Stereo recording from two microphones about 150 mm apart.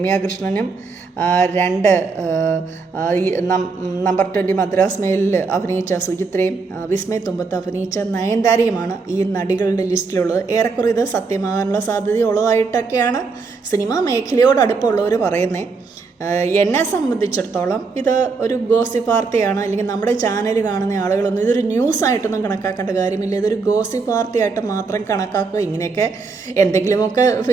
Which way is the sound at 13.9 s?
25° left (ahead or behind).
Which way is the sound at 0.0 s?
15° left (ahead or behind).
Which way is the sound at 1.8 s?
20° left (ahead or behind).